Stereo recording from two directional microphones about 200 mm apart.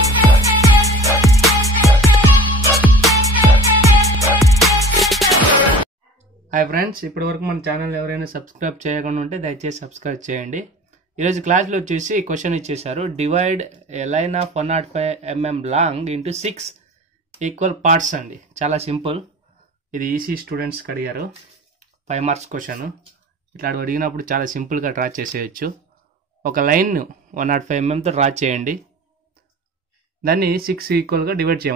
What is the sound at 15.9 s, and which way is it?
Speech, 30° right (ahead or behind).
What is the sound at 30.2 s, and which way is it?
Speech, 50° right (ahead or behind).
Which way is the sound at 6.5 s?
45° right (ahead or behind).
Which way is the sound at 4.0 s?
15° right (ahead or behind).